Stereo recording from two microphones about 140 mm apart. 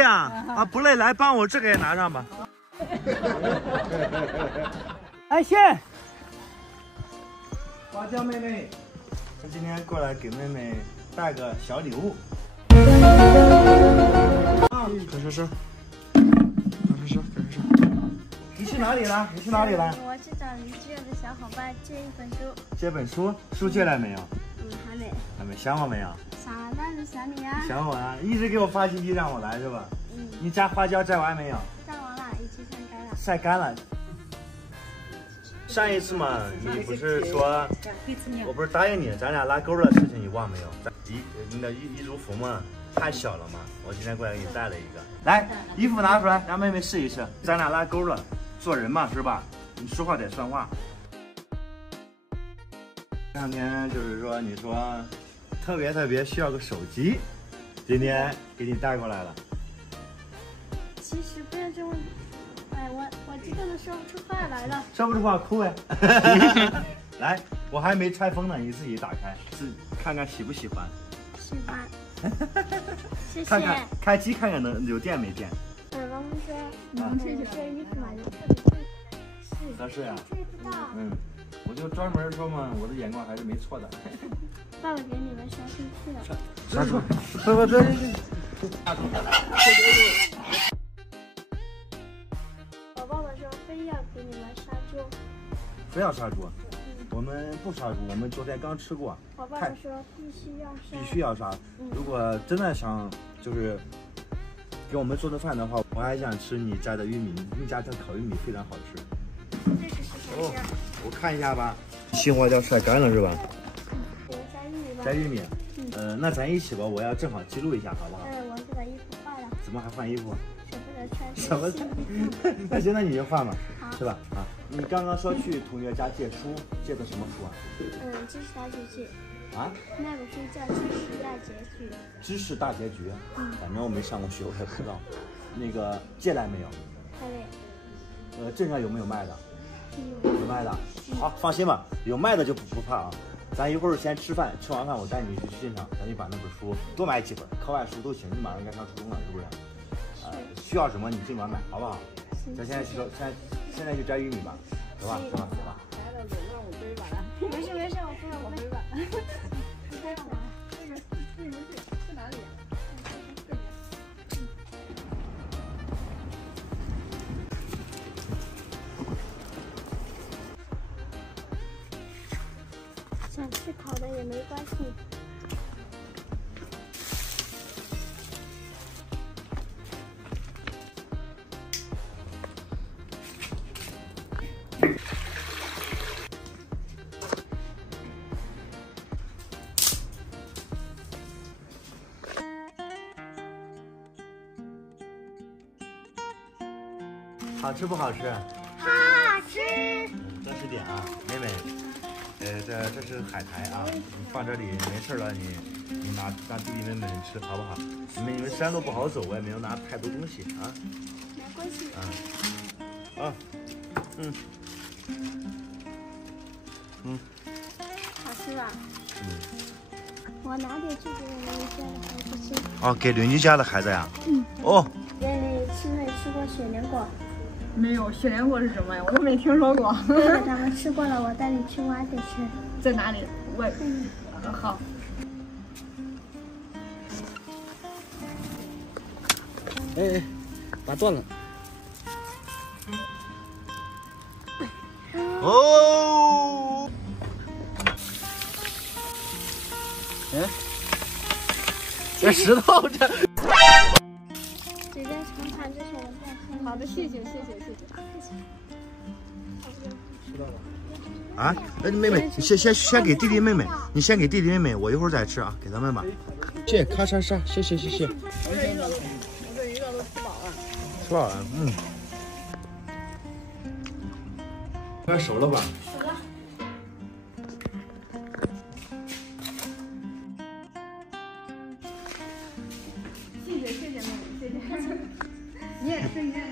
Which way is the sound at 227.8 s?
35° left (ahead or behind).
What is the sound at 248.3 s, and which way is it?
Rain on surface, 5° left (ahead or behind).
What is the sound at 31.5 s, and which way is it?
Music, centre (ahead or behind).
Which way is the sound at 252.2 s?
Centre (ahead or behind).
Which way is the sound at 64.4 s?
20° left (ahead or behind).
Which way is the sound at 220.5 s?
Centre (ahead or behind).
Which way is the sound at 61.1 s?
5° left (ahead or behind).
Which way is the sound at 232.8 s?
30° left (ahead or behind).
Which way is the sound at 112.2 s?
70° left (ahead or behind).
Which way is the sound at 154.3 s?
Centre (ahead or behind).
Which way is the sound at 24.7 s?
5° left (ahead or behind).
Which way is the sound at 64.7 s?
Centre (ahead or behind).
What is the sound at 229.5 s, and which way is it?
Speech, 25° left (ahead or behind).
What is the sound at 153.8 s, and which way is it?
Speech, 20° left (ahead or behind).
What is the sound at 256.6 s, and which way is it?
Speech, 20° left (ahead or behind).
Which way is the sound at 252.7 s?
15° left (ahead or behind).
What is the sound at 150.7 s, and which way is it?
Speech, 15° left (ahead or behind).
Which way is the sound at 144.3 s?
5° left (ahead or behind).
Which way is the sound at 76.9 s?
Centre (ahead or behind).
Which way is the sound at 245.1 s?
15° right (ahead or behind).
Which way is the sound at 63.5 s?
Centre (ahead or behind).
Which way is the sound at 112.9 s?
90° left.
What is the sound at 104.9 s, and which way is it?
Speech, 15° left (ahead or behind).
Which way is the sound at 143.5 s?
Centre (ahead or behind).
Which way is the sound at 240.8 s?
55° left (ahead or behind).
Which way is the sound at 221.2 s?
15° left (ahead or behind).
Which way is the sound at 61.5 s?
Centre (ahead or behind).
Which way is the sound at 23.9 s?
Centre (ahead or behind).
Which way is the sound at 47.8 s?
Centre (ahead or behind).